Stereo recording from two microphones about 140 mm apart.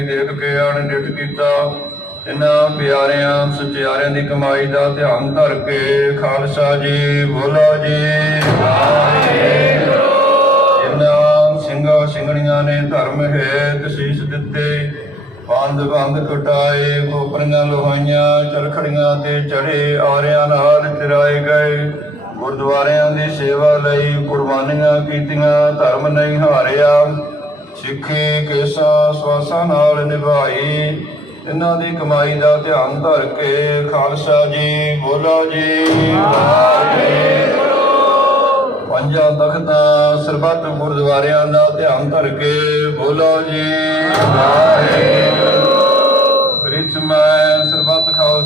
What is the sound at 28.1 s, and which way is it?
Mantra, 30° left (ahead or behind).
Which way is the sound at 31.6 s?
35° left (ahead or behind).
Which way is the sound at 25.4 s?
20° left (ahead or behind).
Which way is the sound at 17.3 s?
45° right (ahead or behind).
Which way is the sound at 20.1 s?
45° right (ahead or behind).